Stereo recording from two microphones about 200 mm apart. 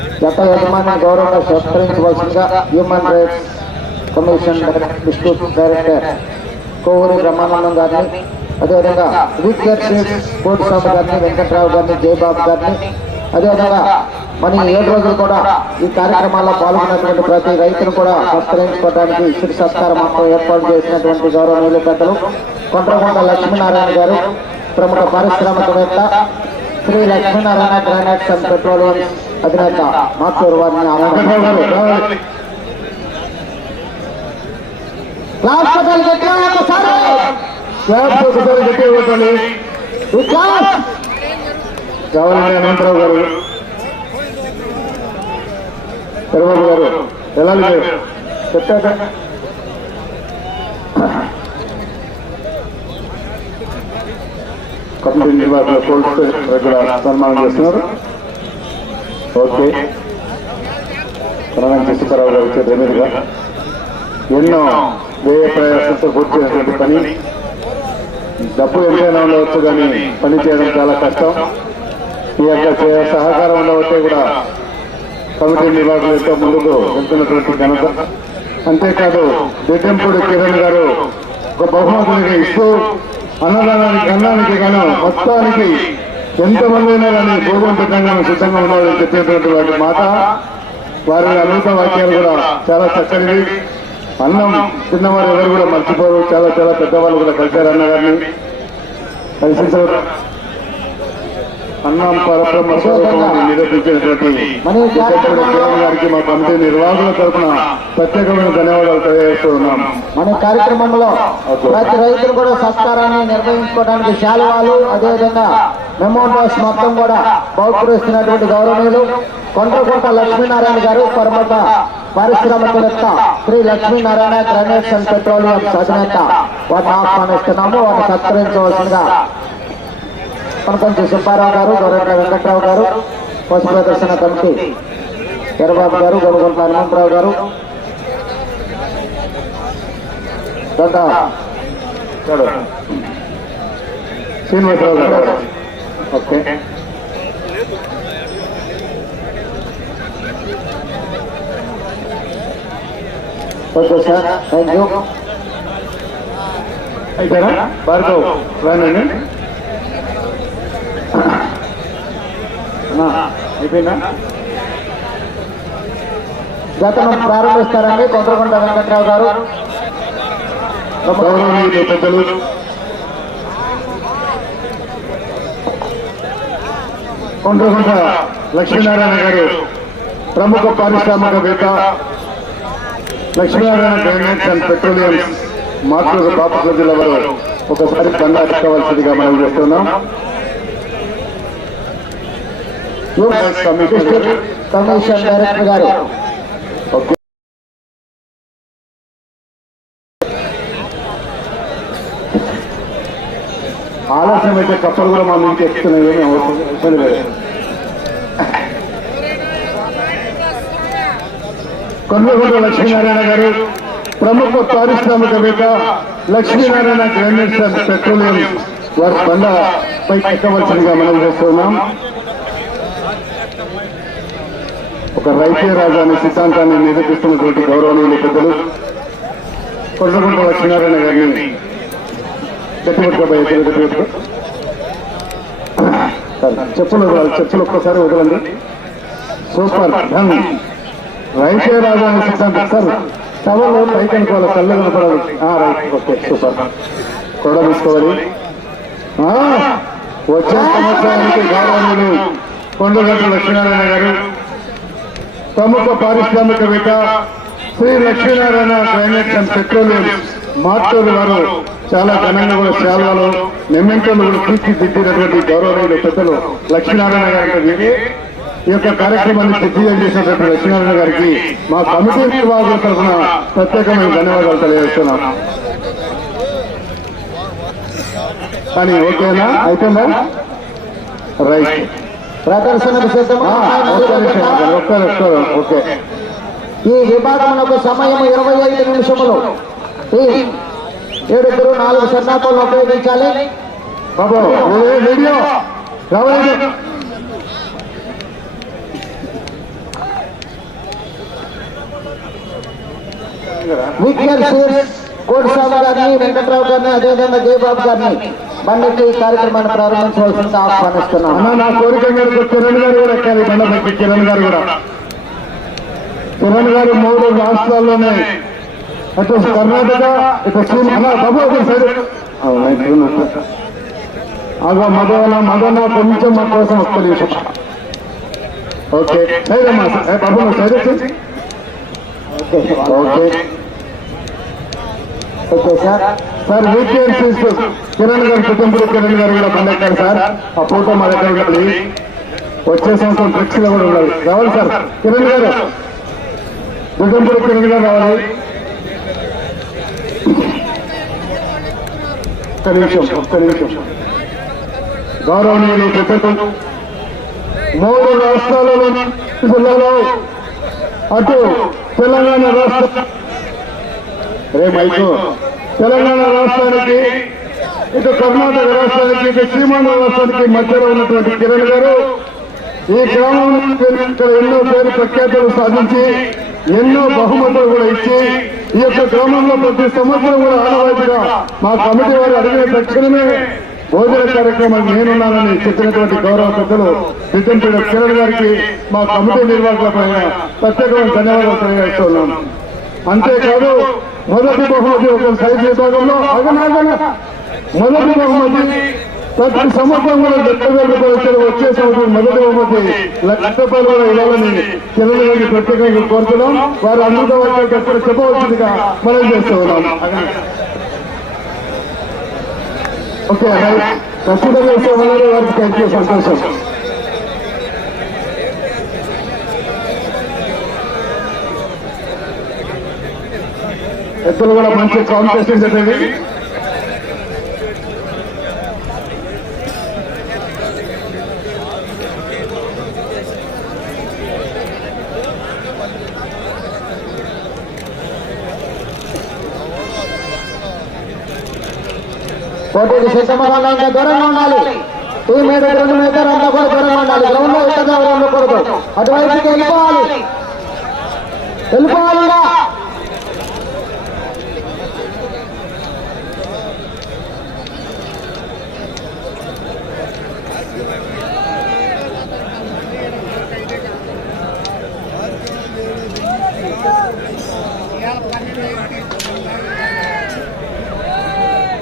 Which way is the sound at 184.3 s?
Centre (ahead or behind).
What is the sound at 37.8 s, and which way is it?
Speech, 20° left (ahead or behind).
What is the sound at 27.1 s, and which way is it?
Speech, 20° left (ahead or behind).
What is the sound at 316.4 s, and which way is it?
Speech, 20° left (ahead or behind).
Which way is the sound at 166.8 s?
20° left (ahead or behind).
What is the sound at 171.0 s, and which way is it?
Speech, 20° left (ahead or behind).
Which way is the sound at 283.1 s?
20° left (ahead or behind).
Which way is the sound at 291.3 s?
20° left (ahead or behind).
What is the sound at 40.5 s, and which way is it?
A man's voice, centre (ahead or behind).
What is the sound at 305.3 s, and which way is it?
A man's voice, 25° left (ahead or behind).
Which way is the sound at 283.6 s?
Centre (ahead or behind).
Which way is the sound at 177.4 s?
20° left (ahead or behind).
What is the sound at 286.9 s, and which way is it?
A man's voice, 20° left (ahead or behind).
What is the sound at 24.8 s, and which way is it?
Speech, 20° left (ahead or behind).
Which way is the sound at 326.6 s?
20° left (ahead or behind).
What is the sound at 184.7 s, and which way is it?
Speech, 20° left (ahead or behind).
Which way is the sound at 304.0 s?
20° left (ahead or behind).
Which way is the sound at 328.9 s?
20° left (ahead or behind).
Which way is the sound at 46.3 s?
20° left (ahead or behind).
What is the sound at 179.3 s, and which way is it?
Speech, centre (ahead or behind).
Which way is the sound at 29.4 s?
20° left (ahead or behind).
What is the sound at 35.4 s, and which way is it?
A man's voice, 20° left (ahead or behind).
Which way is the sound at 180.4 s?
20° left (ahead or behind).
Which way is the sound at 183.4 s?
20° left (ahead or behind).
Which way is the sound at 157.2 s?
20° left (ahead or behind).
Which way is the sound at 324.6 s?
20° left (ahead or behind).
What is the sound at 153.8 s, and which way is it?
A man's voice, 25° left (ahead or behind).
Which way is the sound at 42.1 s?
20° left (ahead or behind).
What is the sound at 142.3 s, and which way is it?
A man's voice, 15° left (ahead or behind).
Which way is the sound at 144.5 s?
20° left (ahead or behind).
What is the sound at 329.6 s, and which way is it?
A man's voice, centre (ahead or behind).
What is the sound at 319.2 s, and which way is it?
Speech, 20° left (ahead or behind).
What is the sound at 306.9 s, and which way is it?
Speech, 20° left (ahead or behind).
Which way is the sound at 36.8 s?
Centre (ahead or behind).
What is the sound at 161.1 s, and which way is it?
Speech, 20° left (ahead or behind).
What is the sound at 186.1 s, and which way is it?
Speech, 20° left (ahead or behind).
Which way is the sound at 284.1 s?
20° left (ahead or behind).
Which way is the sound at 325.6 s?
Centre (ahead or behind).